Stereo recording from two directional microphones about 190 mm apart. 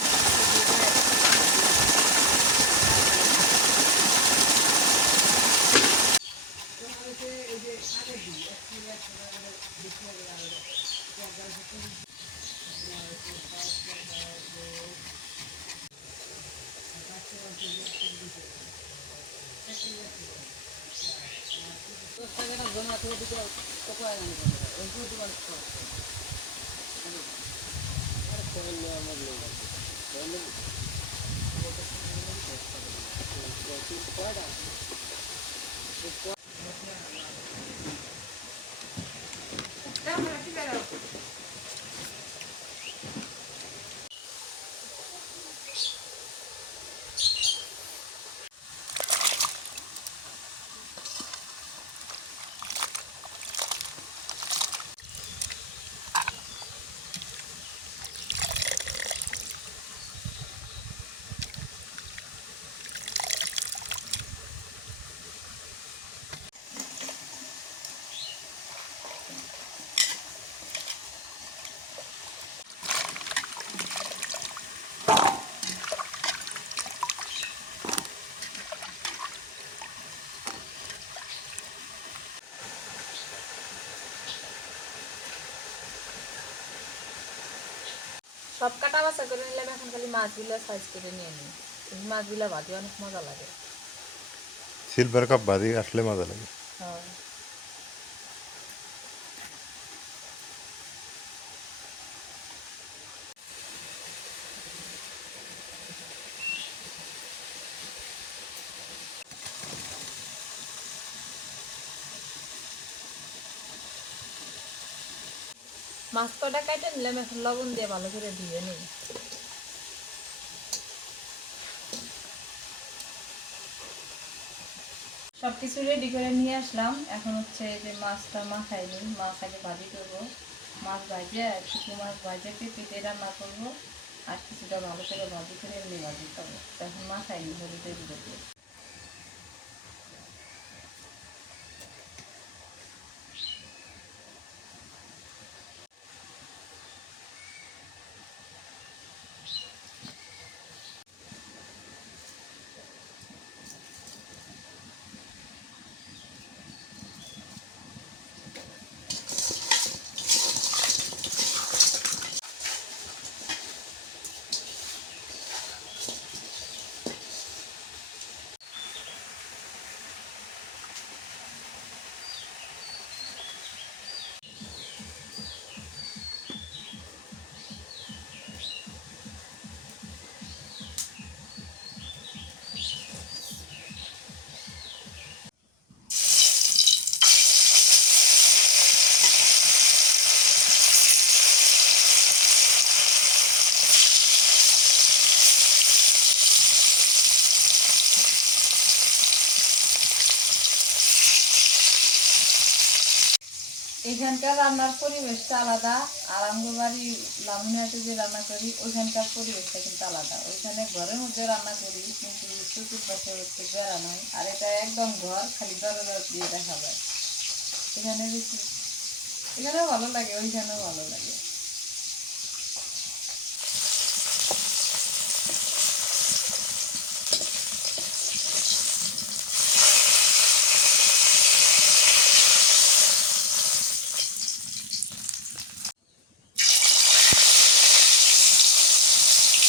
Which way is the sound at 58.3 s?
65° right (ahead or behind).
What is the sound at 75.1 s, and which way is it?
Frying, 25° right (ahead or behind).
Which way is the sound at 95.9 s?
5° left (ahead or behind).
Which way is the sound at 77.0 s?
Centre (ahead or behind).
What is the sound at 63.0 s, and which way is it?
Water, 70° right (ahead or behind).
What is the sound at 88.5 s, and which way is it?
Speech, 20° right (ahead or behind).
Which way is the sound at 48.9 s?
25° right (ahead or behind).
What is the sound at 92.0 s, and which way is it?
Speech, 20° right (ahead or behind).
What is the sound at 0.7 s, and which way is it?
Sewing machine, 15° right (ahead or behind).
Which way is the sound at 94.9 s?
5° left (ahead or behind).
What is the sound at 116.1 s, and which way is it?
Speech, 25° right (ahead or behind).